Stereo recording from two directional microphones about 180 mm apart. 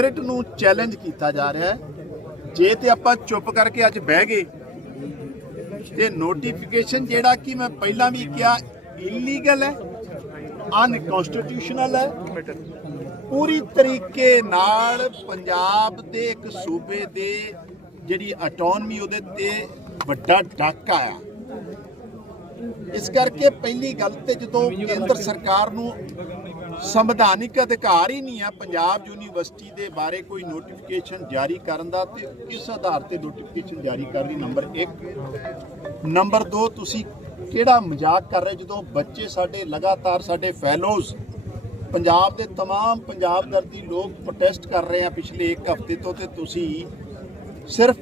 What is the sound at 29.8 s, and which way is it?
A man's voice, 45° right (ahead or behind).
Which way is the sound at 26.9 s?
35° right (ahead or behind).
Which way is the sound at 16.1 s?
30° right (ahead or behind).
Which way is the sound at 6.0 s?
30° right (ahead or behind).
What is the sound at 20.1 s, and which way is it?
A man's voice, 40° right (ahead or behind).